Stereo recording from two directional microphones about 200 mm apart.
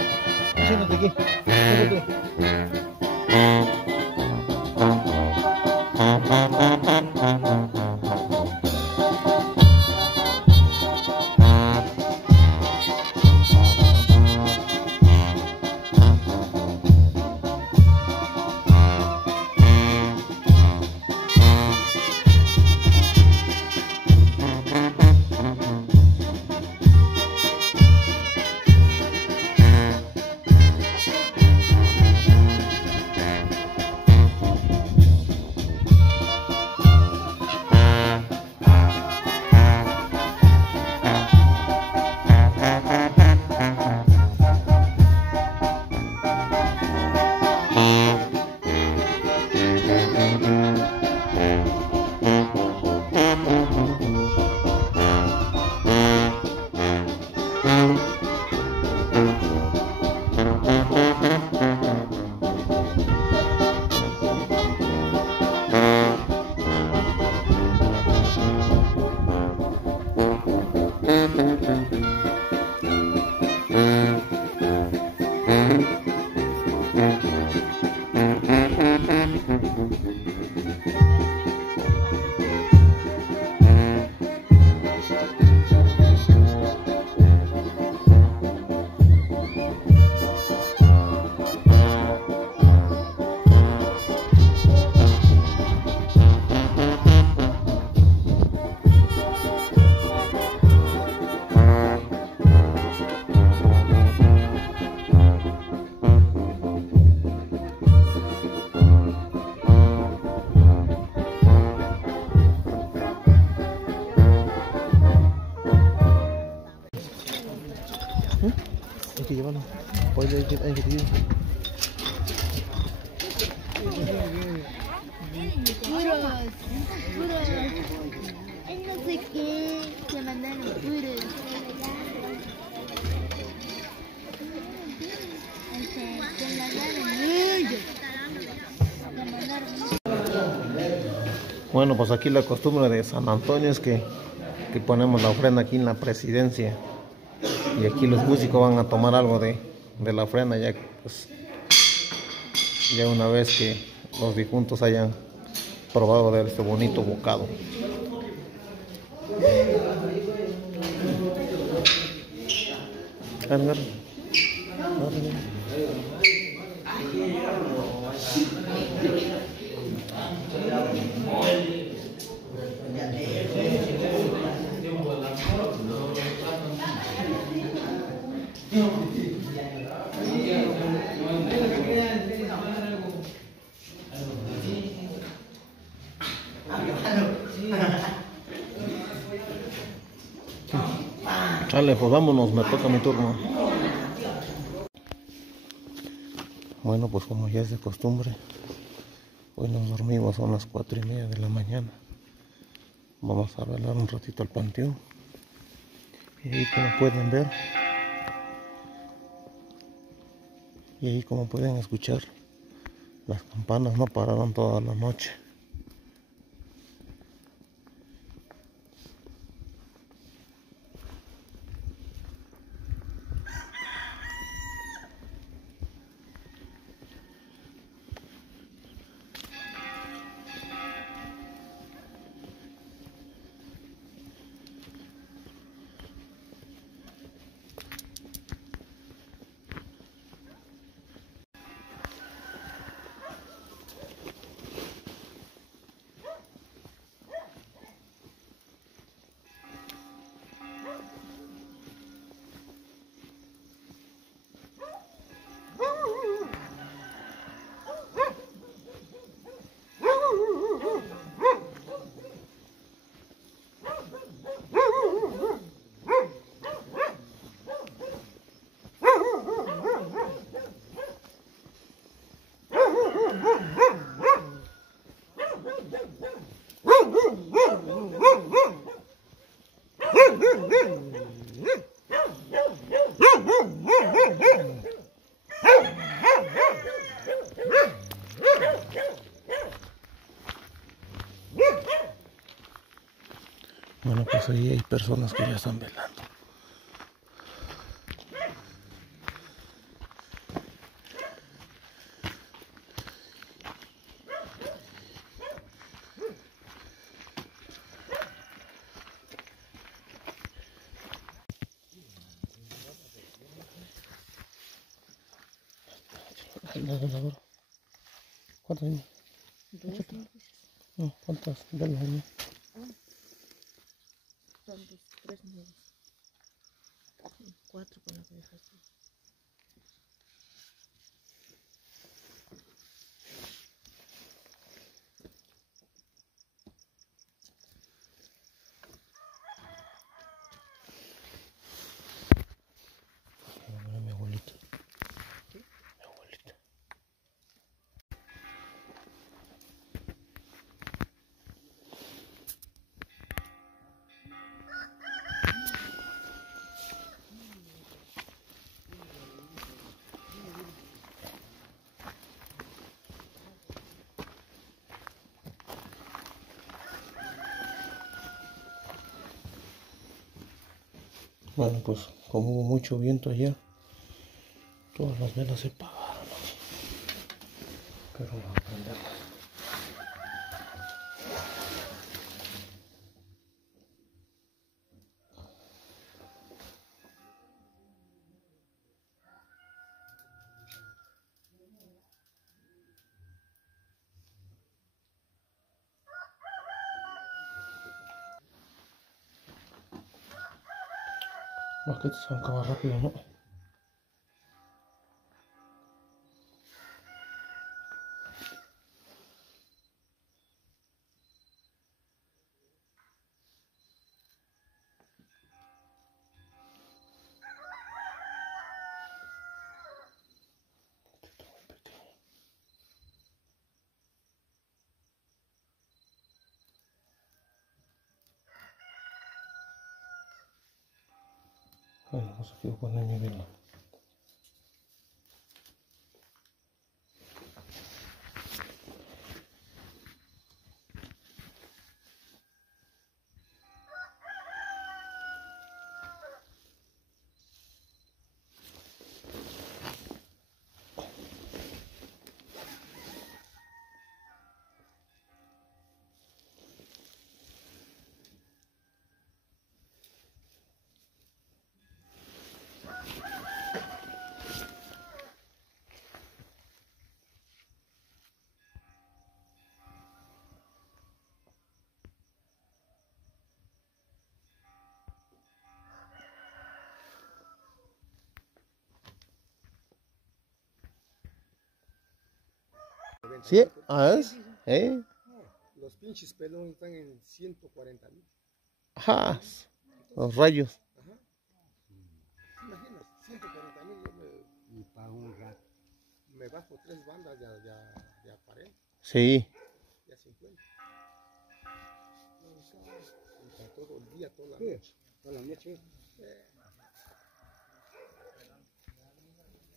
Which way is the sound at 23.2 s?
35° right (ahead or behind).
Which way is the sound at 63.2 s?
20° left (ahead or behind).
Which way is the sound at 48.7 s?
55° left (ahead or behind).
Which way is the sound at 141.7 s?
5° right (ahead or behind).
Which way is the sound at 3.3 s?
35° right (ahead or behind).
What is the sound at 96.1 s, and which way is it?
Music, 25° left (ahead or behind).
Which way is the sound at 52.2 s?
40° left (ahead or behind).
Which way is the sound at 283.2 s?
35° left (ahead or behind).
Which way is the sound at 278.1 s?
15° left (ahead or behind).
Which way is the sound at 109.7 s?
20° right (ahead or behind).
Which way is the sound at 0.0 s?
45° right (ahead or behind).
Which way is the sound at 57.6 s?
20° left (ahead or behind).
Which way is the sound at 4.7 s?
20° right (ahead or behind).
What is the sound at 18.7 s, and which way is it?
Music, 25° right (ahead or behind).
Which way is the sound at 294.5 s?
25° right (ahead or behind).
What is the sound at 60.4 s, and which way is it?
Music, 20° left (ahead or behind).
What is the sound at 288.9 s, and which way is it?
Dog, 45° left (ahead or behind).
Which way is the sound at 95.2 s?
40° left (ahead or behind).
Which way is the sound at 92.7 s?
25° left (ahead or behind).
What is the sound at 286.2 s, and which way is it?
Dog, 45° left (ahead or behind).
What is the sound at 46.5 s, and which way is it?
Music, 10° left (ahead or behind).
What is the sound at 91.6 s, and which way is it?
Music, 25° left (ahead or behind).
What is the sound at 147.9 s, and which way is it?
Speech, 5° right (ahead or behind).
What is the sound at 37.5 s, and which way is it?
Music, 5° right (ahead or behind).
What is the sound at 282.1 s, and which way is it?
Dog, 45° left (ahead or behind).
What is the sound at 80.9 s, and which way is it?
Music, 50° left (ahead or behind).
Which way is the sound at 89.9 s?
45° left (ahead or behind).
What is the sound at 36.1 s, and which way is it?
Music, 20° right (ahead or behind).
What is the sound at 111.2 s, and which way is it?
Music, 5° left (ahead or behind).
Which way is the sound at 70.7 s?
55° left (ahead or behind).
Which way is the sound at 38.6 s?
10° left (ahead or behind).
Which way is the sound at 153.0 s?
10° right (ahead or behind).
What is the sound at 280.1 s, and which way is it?
Dog, 15° left (ahead or behind).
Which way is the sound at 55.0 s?
30° left (ahead or behind).